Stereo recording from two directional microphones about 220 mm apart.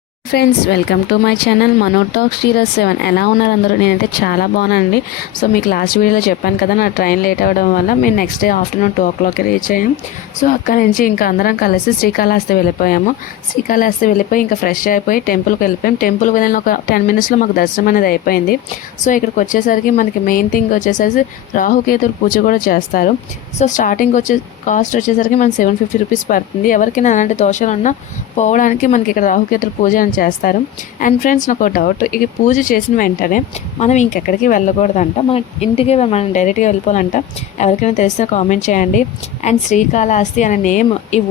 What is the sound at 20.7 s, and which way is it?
Speech, 35° left (ahead or behind).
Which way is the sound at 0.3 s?
50° left (ahead or behind).